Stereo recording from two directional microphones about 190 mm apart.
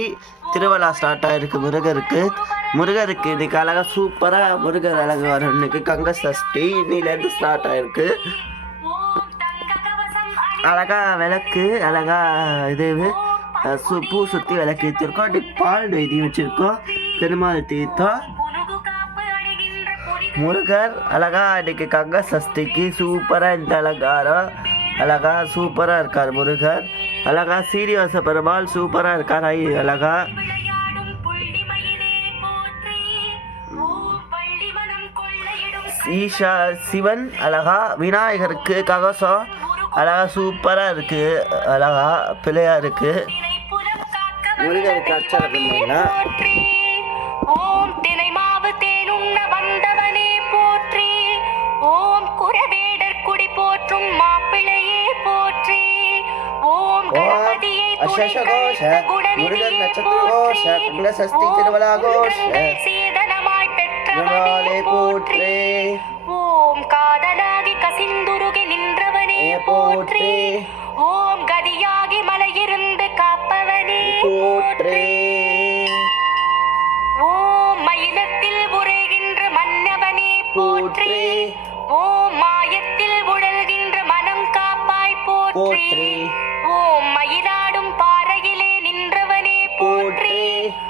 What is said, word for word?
திருவிழா ஸ்டார்ட் ஆகிருக்கு முருகருக்கு. முருகருக்கு இன்றைக்கி அழகாக சூப்பராக முருகர் அழகு வர இன்னைக்கு கங்க சஷ்டி இன்னிலேருந்து ஸ்டார்ட் ஆகிருக்கு. அழகாக விளக்கு அழகாக இது சு பூ சுற்றி விளக்கு வச்சுருக்கோம். இன்னைக்கு பால் நெய்தி வச்சுருக்கோம். பெருமாள் தீர்த்தம் முருகர் அழகாக இன்னைக்கு கங்க சஷ்டிக்கு சூப்பராக இந்த அலங்காரம் அழகாக சூப்பராக இருக்கார் முருகர். அழகா சீனிவாச பெருமாள் சூப்பராக இருக்கார். ஐ அழகா ஈஷா சிவன் அழகா விநாயகருக்கு கவசம் அழகா சூப்பராக இருக்குது. அழகா பிள்ளையாக இருக்குது. முருகருக்கு அர்ச்சனை பண்ணீங்கன்னா ஓம் தினை மாவு தேனுண்ண வந்தவனே போற்றி, ஓம் குரவேடர் குடி போற்றும் மாப்பிள்ளையே போற்றி, ஓம் கணபதியை அசேஷகோஷ முருகன் நட்சத்திரகோஷ கங்க சஷ்டி திருவிழாகோஷ சீதனமாய் பெற்றவனே போற்றி, ஓம் காதலாகி கசிந்துருகி நின்றவனே போற்றி, ஓம் கதியாகி மலையிருந்து காப்பவனே போற்றி, ஓம் மயிலத்தில் உரைகின்ற மன்னவனே போற்றி, ஓம் மாயத்தில் உழல்கின்ற மனம் காப்பாய் போற்றி, ஓம் மயிலாடும் பாறையிலே நின்றவனே போற்றி,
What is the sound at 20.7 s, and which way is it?
Speech, 5° right (ahead or behind).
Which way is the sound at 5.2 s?
Centre (ahead or behind).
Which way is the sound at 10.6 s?
10° right (ahead or behind).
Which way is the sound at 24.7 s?
10° right (ahead or behind).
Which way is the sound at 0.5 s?
Centre (ahead or behind).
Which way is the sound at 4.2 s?
30° right (ahead or behind).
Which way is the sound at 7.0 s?
10° right (ahead or behind).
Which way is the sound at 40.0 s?
10° right (ahead or behind).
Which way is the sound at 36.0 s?
5° right (ahead or behind).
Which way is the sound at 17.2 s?
10° right (ahead or behind).